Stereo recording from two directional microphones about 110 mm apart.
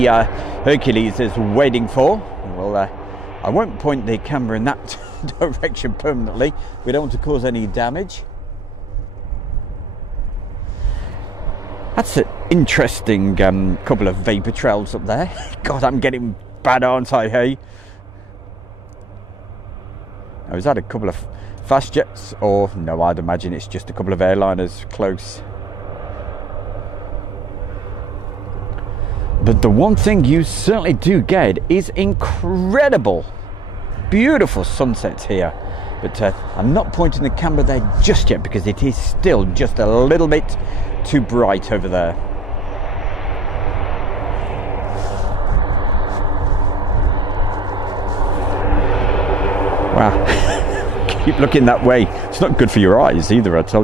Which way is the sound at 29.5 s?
Centre (ahead or behind).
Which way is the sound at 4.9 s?
25° left (ahead or behind).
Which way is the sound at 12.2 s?
30° right (ahead or behind).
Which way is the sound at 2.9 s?
Centre (ahead or behind).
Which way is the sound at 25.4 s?
35° right (ahead or behind).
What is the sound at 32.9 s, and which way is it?
Speech, 10° left (ahead or behind).